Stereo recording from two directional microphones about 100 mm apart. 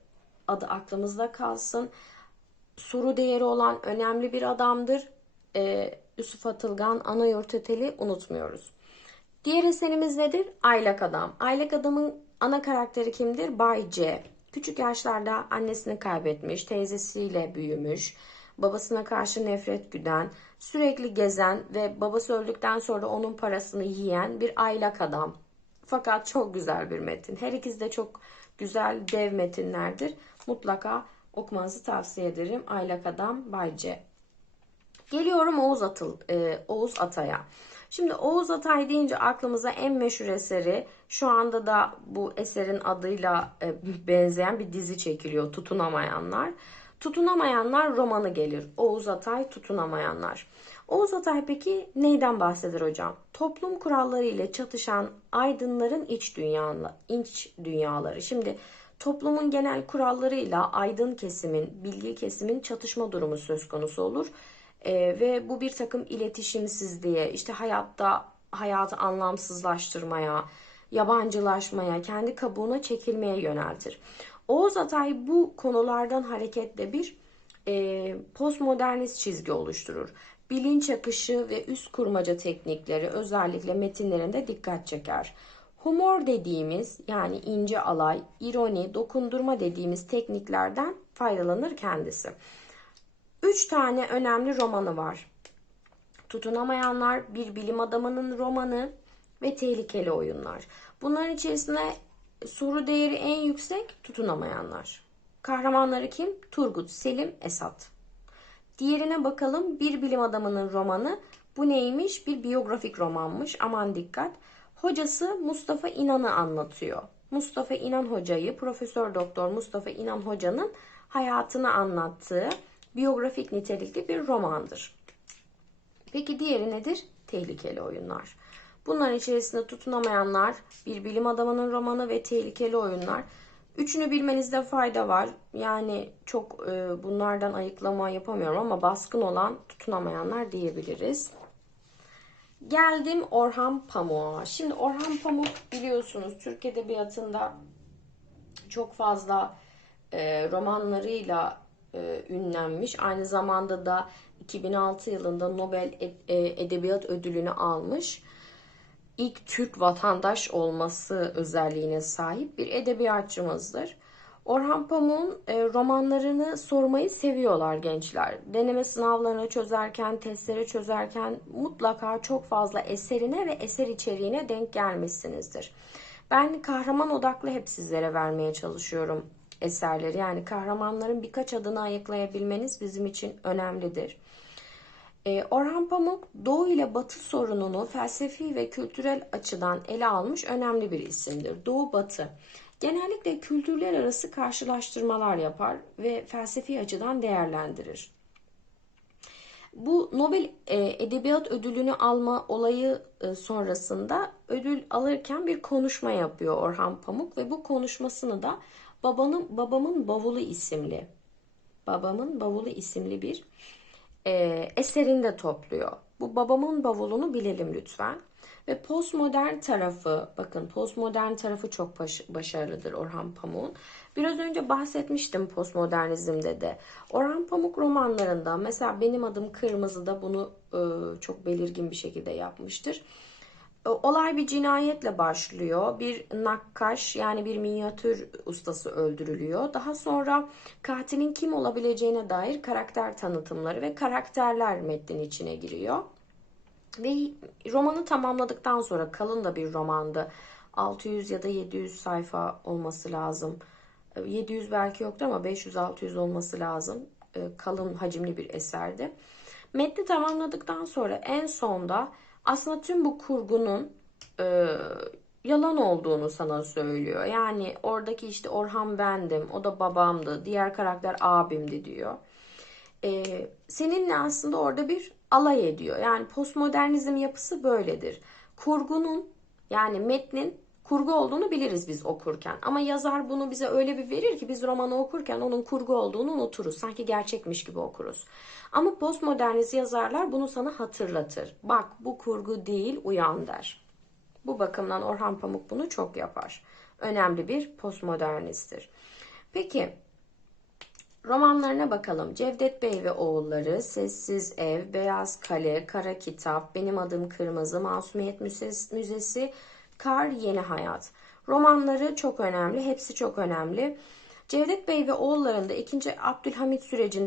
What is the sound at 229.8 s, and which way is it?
Speech, 55° left (ahead or behind).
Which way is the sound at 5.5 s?
40° left (ahead or behind).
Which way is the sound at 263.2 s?
40° left (ahead or behind).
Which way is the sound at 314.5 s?
40° left (ahead or behind).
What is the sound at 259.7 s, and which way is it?
Speech, 10° left (ahead or behind).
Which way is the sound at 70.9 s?
35° left (ahead or behind).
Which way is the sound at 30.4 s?
50° left (ahead or behind).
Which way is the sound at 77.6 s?
20° left (ahead or behind).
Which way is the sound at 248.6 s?
25° left (ahead or behind).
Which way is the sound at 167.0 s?
20° left (ahead or behind).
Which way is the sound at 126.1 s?
30° left (ahead or behind).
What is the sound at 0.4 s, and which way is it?
Speech, 65° left (ahead or behind).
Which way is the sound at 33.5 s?
50° left (ahead or behind).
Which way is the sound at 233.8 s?
25° left (ahead or behind).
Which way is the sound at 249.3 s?
25° left (ahead or behind).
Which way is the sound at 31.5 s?
90° left.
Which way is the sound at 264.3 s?
5° left (ahead or behind).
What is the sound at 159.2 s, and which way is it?
Speech, 30° left (ahead or behind).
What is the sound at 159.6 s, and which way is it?
Speech, 15° left (ahead or behind).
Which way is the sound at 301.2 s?
40° left (ahead or behind).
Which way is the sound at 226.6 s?
25° left (ahead or behind).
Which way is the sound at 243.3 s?
10° left (ahead or behind).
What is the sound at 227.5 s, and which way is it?
Speech, 40° left (ahead or behind).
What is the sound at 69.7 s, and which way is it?
Speech, 15° left (ahead or behind).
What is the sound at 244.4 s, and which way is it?
A woman's voice, 20° left (ahead or behind).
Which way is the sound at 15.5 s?
15° left (ahead or behind).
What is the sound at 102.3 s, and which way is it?
A woman's voice, 40° left (ahead or behind).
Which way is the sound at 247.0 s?
20° left (ahead or behind).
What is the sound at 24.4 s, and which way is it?
Speech, 35° left (ahead or behind).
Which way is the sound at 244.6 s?
35° left (ahead or behind).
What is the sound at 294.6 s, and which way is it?
Speech, 15° left (ahead or behind).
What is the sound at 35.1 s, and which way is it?
Speech, 20° left (ahead or behind).